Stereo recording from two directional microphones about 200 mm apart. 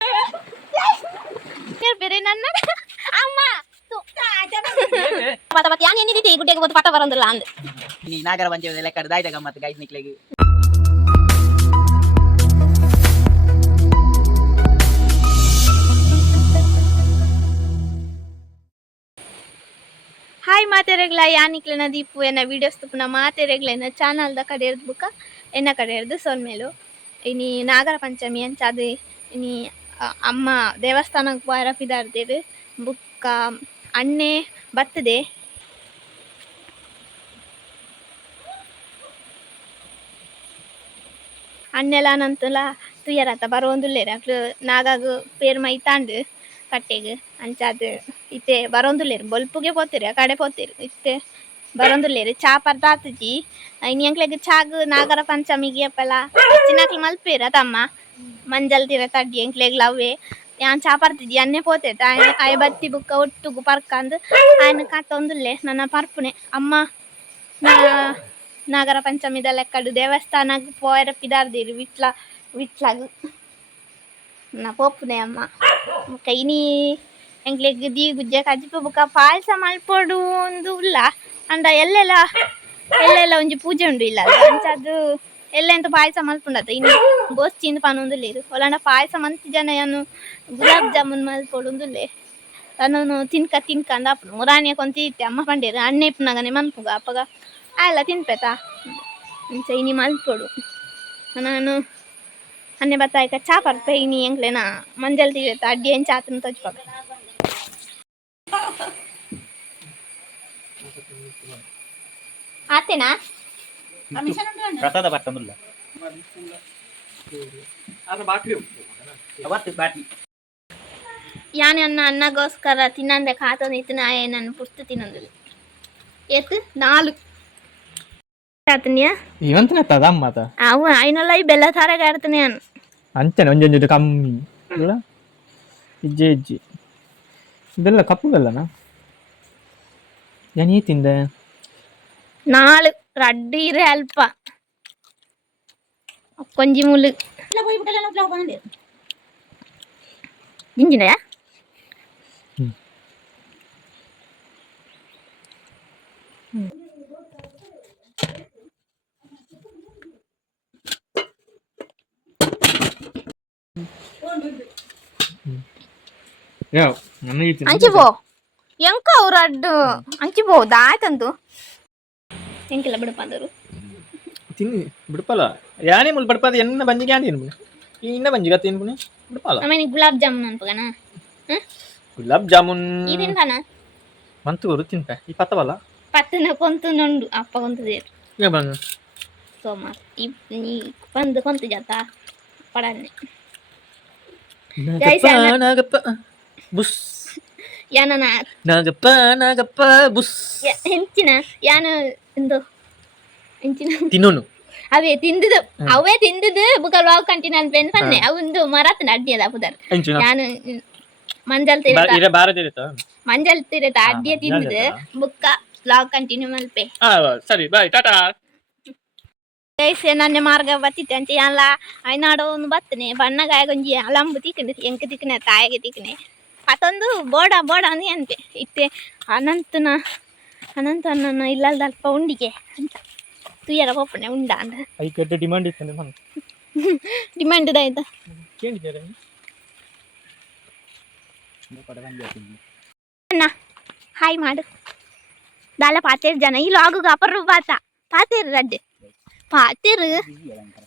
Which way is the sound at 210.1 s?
5° right (ahead or behind).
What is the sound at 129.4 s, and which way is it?
Speech, 50° left (ahead or behind).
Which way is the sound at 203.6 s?
Centre (ahead or behind).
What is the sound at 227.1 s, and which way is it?
A woman's voice, 25° right (ahead or behind).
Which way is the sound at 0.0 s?
10° right (ahead or behind).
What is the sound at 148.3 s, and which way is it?
A woman's voice, 45° right (ahead or behind).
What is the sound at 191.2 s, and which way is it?
Speech, 35° right (ahead or behind).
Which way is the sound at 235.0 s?
35° right (ahead or behind).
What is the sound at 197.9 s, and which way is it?
Speech, 10° right (ahead or behind).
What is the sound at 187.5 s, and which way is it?
Speech, 35° right (ahead or behind).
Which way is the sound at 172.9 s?
20° right (ahead or behind).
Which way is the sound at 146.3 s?
5° right (ahead or behind).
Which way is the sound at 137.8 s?
55° left (ahead or behind).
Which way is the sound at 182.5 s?
5° right (ahead or behind).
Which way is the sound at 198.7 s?
20° left (ahead or behind).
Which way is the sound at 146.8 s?
Centre (ahead or behind).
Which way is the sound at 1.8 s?
Centre (ahead or behind).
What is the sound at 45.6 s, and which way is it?
Speech, centre (ahead or behind).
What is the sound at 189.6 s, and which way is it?
A woman's voice, 35° right (ahead or behind).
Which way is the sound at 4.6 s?
5° right (ahead or behind).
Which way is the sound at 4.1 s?
35° left (ahead or behind).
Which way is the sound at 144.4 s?
60° left (ahead or behind).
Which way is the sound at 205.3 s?
Centre (ahead or behind).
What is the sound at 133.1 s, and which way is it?
Speech, 45° left (ahead or behind).